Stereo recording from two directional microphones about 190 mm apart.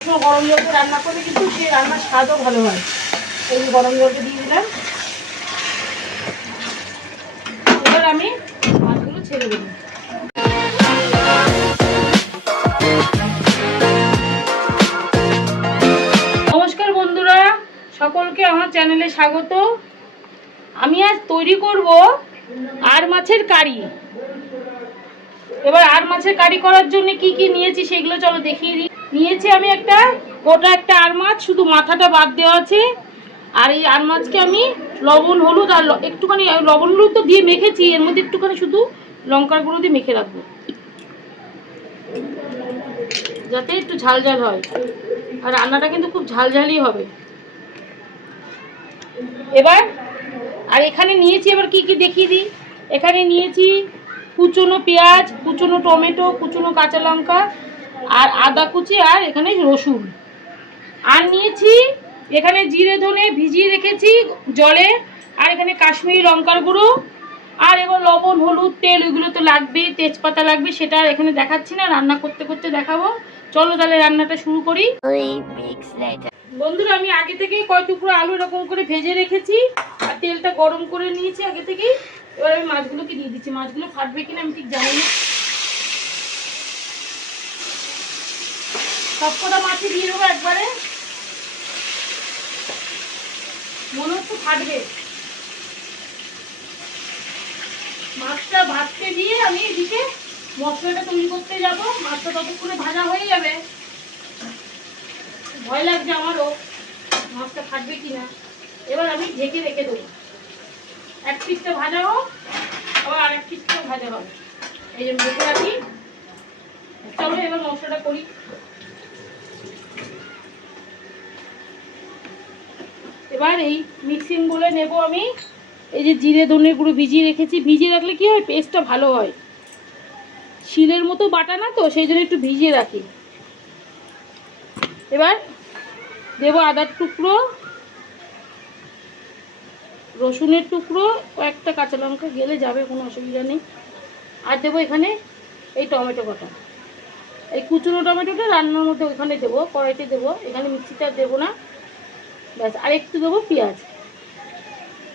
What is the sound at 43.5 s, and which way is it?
A woman's voice, 20° right (ahead or behind).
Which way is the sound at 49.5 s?
35° right (ahead or behind).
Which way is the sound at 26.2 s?
5° right (ahead or behind).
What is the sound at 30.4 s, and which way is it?
A woman's voice, 30° right (ahead or behind).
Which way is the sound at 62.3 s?
35° right (ahead or behind).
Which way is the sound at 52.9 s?
30° right (ahead or behind).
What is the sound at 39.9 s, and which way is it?
A woman's voice, 30° right (ahead or behind).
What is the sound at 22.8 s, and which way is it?
A woman's voice, 35° right (ahead or behind).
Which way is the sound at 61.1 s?
20° right (ahead or behind).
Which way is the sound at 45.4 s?
20° right (ahead or behind).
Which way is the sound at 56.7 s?
20° right (ahead or behind).